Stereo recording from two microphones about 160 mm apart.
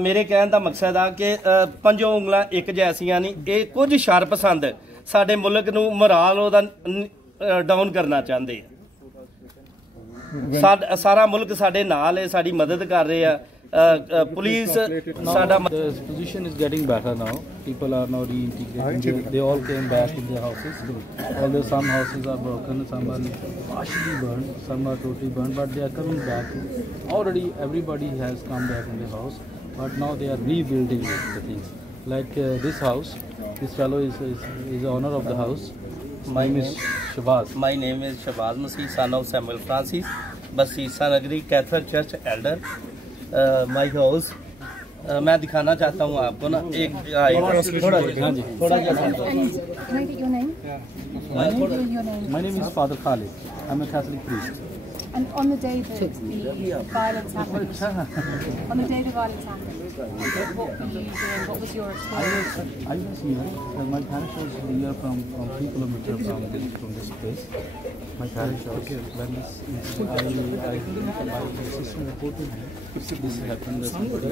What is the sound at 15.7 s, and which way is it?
Speech, 10° left (ahead or behind).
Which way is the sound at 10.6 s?
10° right (ahead or behind).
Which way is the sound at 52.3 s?
15° left (ahead or behind).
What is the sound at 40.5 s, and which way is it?
A man's voice, 5° right (ahead or behind).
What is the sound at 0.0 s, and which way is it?
A man's voice, 15° right (ahead or behind).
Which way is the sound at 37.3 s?
15° right (ahead or behind).